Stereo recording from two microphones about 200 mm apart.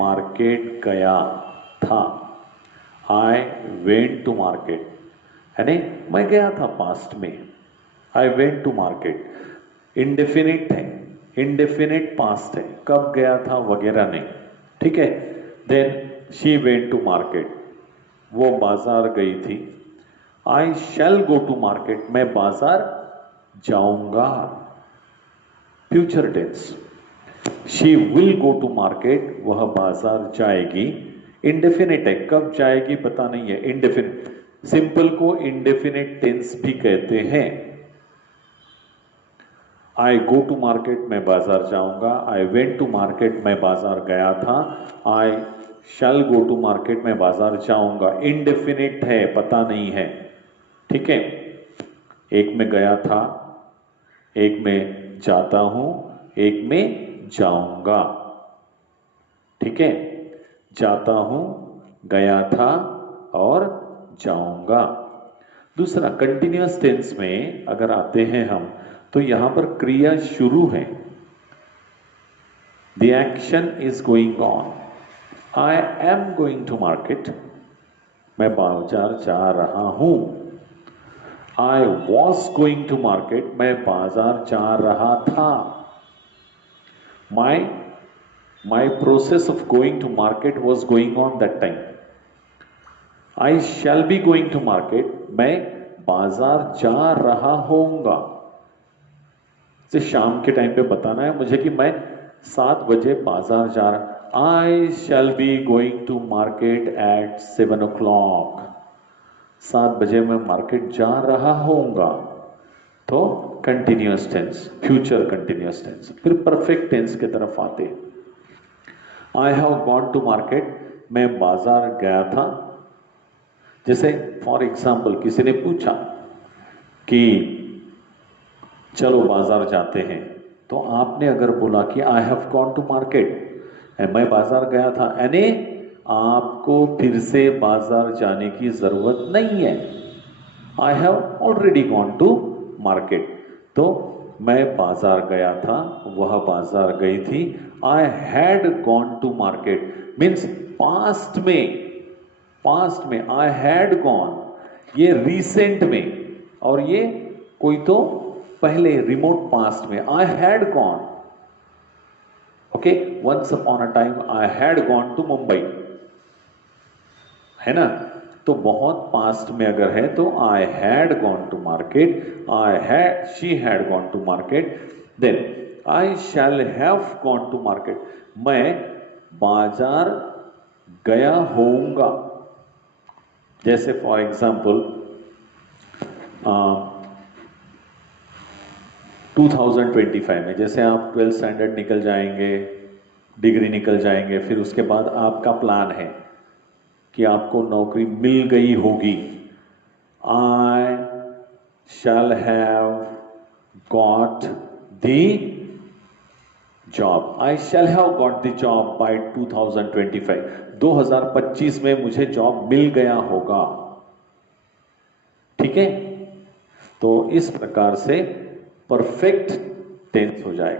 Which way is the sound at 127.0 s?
60° right (ahead or behind).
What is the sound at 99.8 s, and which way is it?
A man's voice, 60° right (ahead or behind).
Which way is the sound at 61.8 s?
65° right (ahead or behind).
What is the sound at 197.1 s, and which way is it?
A man's voice, 60° right (ahead or behind).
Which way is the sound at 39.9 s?
65° right (ahead or behind).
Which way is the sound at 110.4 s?
60° right (ahead or behind).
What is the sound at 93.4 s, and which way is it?
A man's voice, 60° right (ahead or behind).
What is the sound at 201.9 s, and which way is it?
A man's voice, 60° right (ahead or behind).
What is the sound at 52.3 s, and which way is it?
A man's voice, 65° right (ahead or behind).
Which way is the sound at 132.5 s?
60° right (ahead or behind).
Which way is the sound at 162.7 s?
60° right (ahead or behind).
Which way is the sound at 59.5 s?
60° right (ahead or behind).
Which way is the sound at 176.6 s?
60° right (ahead or behind).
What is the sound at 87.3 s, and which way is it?
Speech, 60° right (ahead or behind).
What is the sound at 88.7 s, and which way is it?
A man's voice, 60° right (ahead or behind).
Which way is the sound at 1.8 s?
60° right (ahead or behind).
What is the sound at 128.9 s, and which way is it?
A man's voice, 60° right (ahead or behind).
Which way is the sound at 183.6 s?
60° right (ahead or behind).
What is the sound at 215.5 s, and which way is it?
A man's voice, 60° right (ahead or behind).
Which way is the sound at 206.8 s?
60° right (ahead or behind).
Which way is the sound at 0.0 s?
65° right (ahead or behind).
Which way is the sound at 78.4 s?
60° right (ahead or behind).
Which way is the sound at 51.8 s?
65° right (ahead or behind).